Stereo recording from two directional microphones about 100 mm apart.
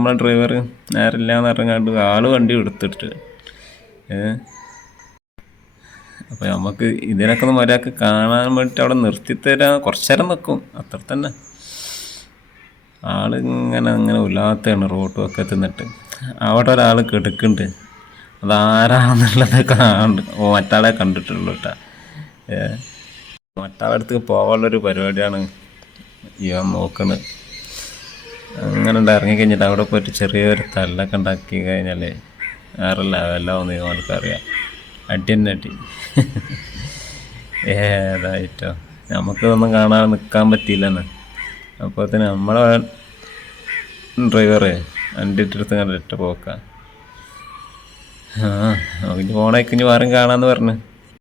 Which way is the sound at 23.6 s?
35° left (ahead or behind).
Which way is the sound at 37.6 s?
15° left (ahead or behind).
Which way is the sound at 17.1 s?
20° left (ahead or behind).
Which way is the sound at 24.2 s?
25° left (ahead or behind).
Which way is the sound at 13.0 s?
20° left (ahead or behind).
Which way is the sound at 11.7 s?
10° left (ahead or behind).